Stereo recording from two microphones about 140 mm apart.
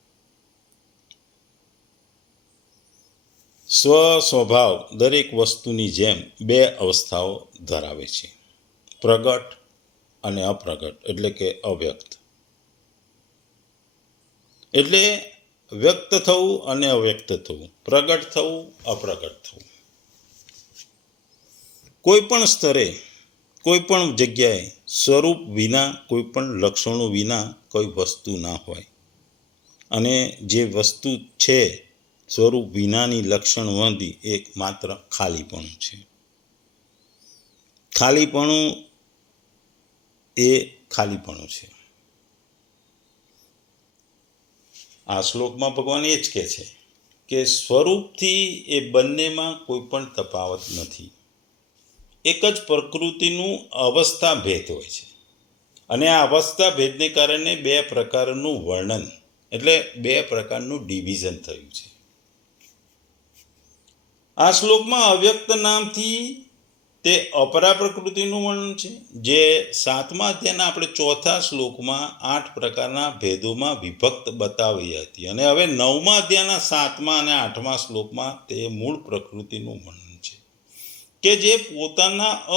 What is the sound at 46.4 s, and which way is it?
Speech, 50° left (ahead or behind).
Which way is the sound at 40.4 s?
40° left (ahead or behind).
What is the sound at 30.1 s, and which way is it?
A man's voice, 40° left (ahead or behind).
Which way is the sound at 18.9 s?
60° left (ahead or behind).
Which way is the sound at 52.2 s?
45° left (ahead or behind).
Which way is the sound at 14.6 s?
35° left (ahead or behind).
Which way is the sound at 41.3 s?
30° left (ahead or behind).